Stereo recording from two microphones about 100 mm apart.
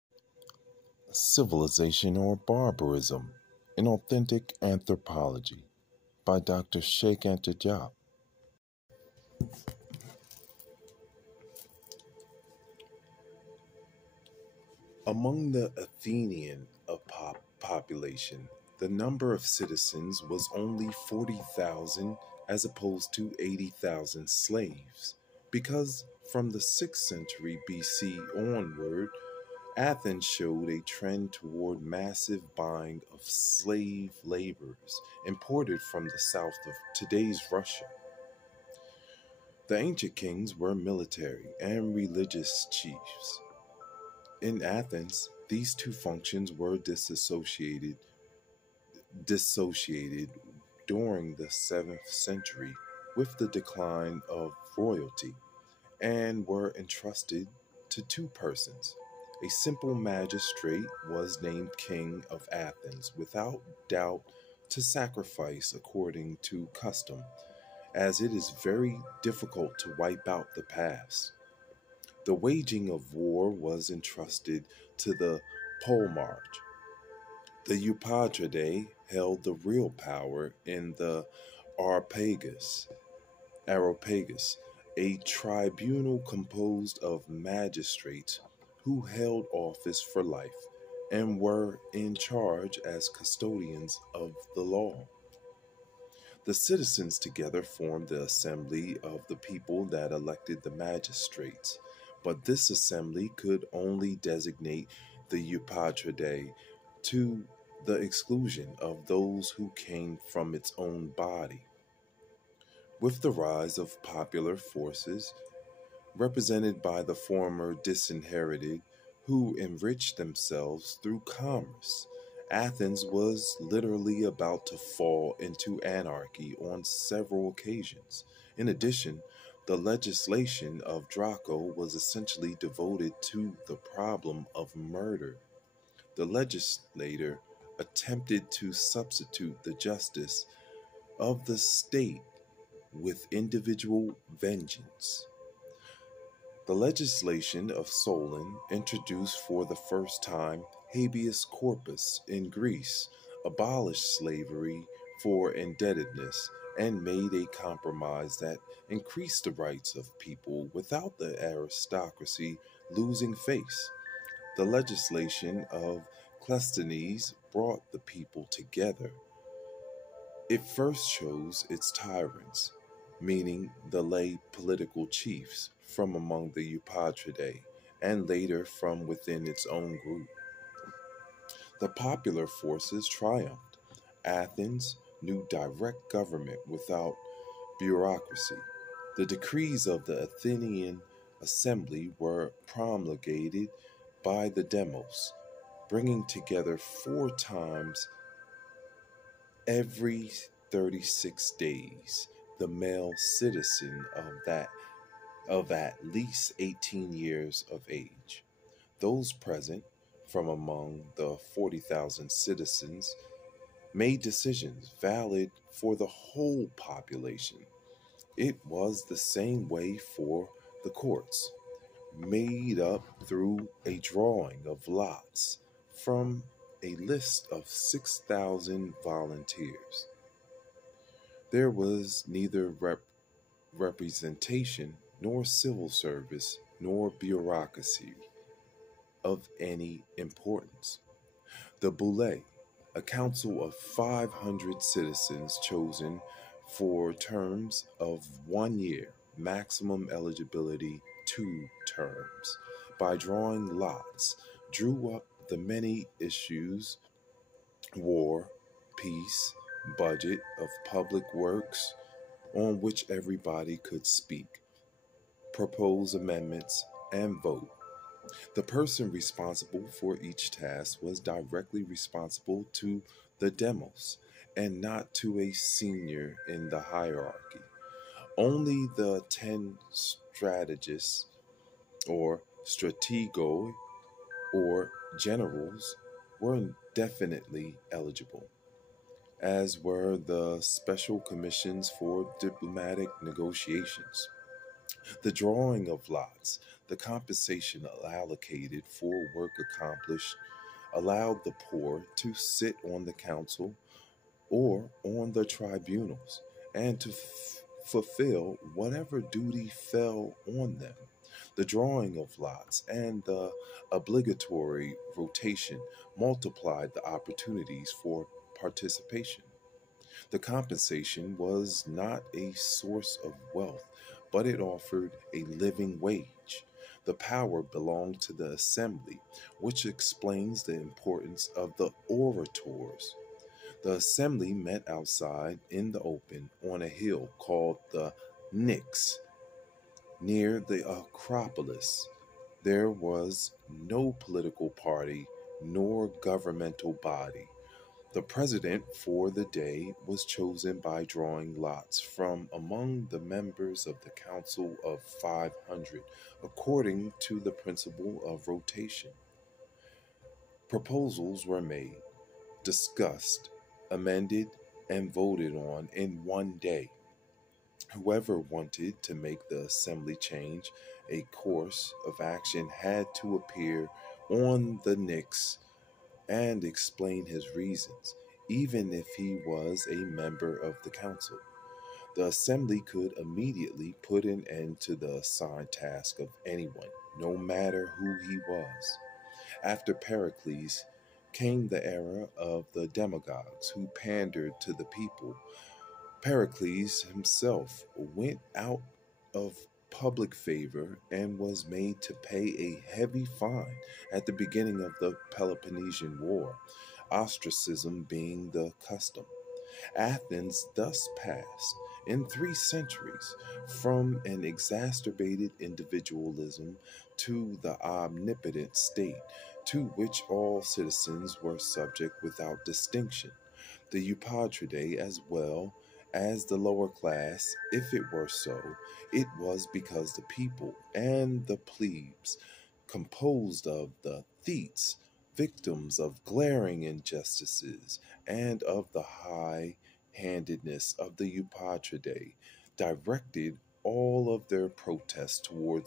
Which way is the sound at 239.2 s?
10° right (ahead or behind).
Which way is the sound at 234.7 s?
10° right (ahead or behind).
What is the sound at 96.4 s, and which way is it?
Speech, 10° right (ahead or behind).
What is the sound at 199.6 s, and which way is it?
Speech, 10° right (ahead or behind).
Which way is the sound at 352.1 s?
15° right (ahead or behind).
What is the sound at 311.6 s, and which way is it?
Speech, 15° right (ahead or behind).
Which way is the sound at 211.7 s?
10° right (ahead or behind).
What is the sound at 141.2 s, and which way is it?
Speech, 10° right (ahead or behind).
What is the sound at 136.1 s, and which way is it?
Speech, 10° right (ahead or behind).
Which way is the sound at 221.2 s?
15° right (ahead or behind).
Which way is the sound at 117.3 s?
10° right (ahead or behind).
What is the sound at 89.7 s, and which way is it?
Speech, 10° right (ahead or behind).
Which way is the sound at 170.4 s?
10° right (ahead or behind).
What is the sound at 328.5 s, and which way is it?
Speech, 10° right (ahead or behind).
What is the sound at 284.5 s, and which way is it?
Speech, 15° right (ahead or behind).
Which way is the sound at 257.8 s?
10° right (ahead or behind).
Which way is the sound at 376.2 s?
10° right (ahead or behind).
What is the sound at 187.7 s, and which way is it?
Speech, 10° right (ahead or behind).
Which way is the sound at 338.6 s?
10° right (ahead or behind).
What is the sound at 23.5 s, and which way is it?
Speech, 10° right (ahead or behind).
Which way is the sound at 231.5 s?
10° right (ahead or behind).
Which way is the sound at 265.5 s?
10° right (ahead or behind).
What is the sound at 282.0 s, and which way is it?
Speech, 15° right (ahead or behind).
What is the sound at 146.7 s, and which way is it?
Speech, 10° right (ahead or behind).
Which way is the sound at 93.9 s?
15° right (ahead or behind).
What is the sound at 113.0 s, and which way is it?
Speech, 10° right (ahead or behind).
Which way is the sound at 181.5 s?
10° right (ahead or behind).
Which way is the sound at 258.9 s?
10° right (ahead or behind).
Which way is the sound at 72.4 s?
10° right (ahead or behind).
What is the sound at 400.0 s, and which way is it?
Speech, 10° right (ahead or behind).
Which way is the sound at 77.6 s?
10° right (ahead or behind).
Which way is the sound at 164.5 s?
10° right (ahead or behind).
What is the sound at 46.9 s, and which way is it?
Speech, 10° right (ahead or behind).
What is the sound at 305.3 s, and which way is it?
Speech, 15° right (ahead or behind).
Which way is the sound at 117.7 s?
10° right (ahead or behind).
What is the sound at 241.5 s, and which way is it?
Speech, 15° right (ahead or behind).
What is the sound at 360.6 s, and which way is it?
Speech, 10° right (ahead or behind).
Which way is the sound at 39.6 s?
10° right (ahead or behind).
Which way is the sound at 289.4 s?
10° right (ahead or behind).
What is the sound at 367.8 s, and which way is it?
Music, 10° right (ahead or behind).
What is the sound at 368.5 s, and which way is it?
Speech, 10° right (ahead or behind).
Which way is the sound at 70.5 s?
10° right (ahead or behind).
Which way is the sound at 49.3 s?
10° right (ahead or behind).